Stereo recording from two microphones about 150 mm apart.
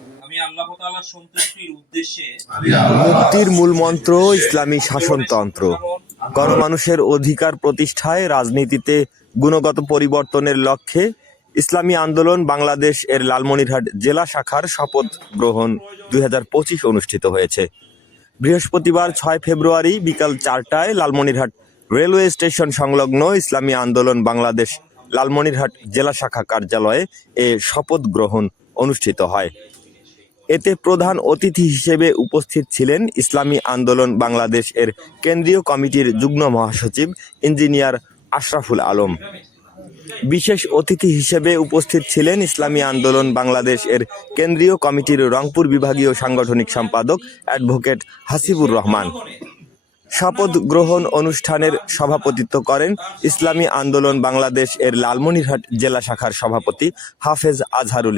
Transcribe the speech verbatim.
আমি আল্লাহ তাআলার সন্তুষ্টির উদ্দেশ্যে মুক্তির মূল মন্ত্র ইসলামী শাসনতন্ত্র, গণমানুষের অধিকার প্রতিষ্ঠায় রাজনীতিতে গুণগত পরিবর্তনের লক্ষ্যে ইসলামী আন্দোলন বাংলাদেশ এর লালমনিরহাট জেলা শাখার শপথ গ্রহণ দুই হাজার পঁচিশ অনুষ্ঠিত হয়েছে। বৃহস্পতিবার ছয় ফেব্রুয়ারি বিকাল চারটায় লালমনিরহাট রেলওয়ে স্টেশন সংলগ্ন ইসলামী আন্দোলন বাংলাদেশ লালমনিরহাট জেলা শাখা কার্যালয়ে এ শপথ গ্রহণ অনুষ্ঠিত হয়। এতে প্রধান অতিথি হিসেবে উপস্থিত ছিলেন ইসলামী আন্দোলন বাংলাদেশ এর কেন্দ্রীয় কমিটির যুগ্ম মহাসচিব ইঞ্জিনিয়ার আশরাফুল আলম। বিশেষ অতিথি হিসেবে উপস্থিত ছিলেন ইসলামী আন্দোলন বাংলাদেশ এর কেন্দ্রীয় কমিটির রংপুর বিভাগীয় সাংগঠনিক সম্পাদক অ্যাডভোকেট হাসিবুর রহমান। শপথ গ্রহণ অনুষ্ঠানের সভাপতিত্ব করেন ইসলামী আন্দোলন বাংলাদেশ এর লালমনিরহাট জেলা শাখার সভাপতি হাফেজ আজহারুল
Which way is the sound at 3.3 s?
25° left (ahead or behind).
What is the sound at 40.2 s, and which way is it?
Speech, 15° left (ahead or behind).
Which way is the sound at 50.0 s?
20° left (ahead or behind).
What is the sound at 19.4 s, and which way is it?
A man's voice, 25° left (ahead or behind).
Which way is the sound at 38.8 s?
30° left (ahead or behind).